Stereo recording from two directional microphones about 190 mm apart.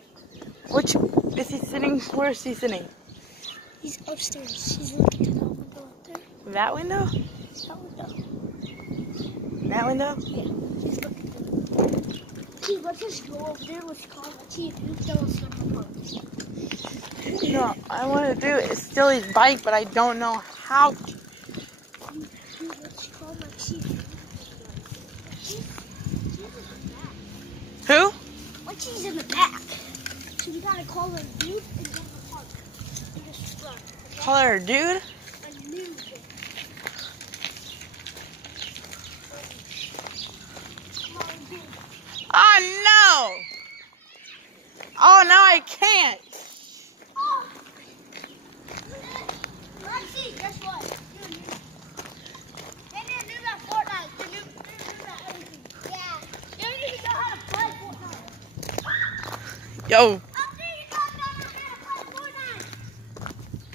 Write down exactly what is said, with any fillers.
Which, is he sitting, where is he sitting? He's upstairs. He's looking to that window up there. That window? That window. That window? Yeah, he's looking to it. Hey, let's just go over there. Let's call it. See if you tell us something. No, I want to do it. It's still his bike, but I don't know how to. Let's call my chief. Who? Lexie's in the back. So we gotta call her a dude and go to the park. And just run. Okay? Call her a dude? A dude. Oh no! Oh no, I can't! Oh. Lexie, guess what? Dude, dude. They didn't do that Fortnite. They didn't do that everything. Yeah. You don't even know how to play Fortnite. Yo.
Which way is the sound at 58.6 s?
55° left (ahead or behind).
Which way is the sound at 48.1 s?
55° left (ahead or behind).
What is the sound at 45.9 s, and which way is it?
Speech, 25° right (ahead or behind).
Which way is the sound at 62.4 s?
35° left (ahead or behind).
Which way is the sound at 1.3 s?
Centre (ahead or behind).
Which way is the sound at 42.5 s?
10° right (ahead or behind).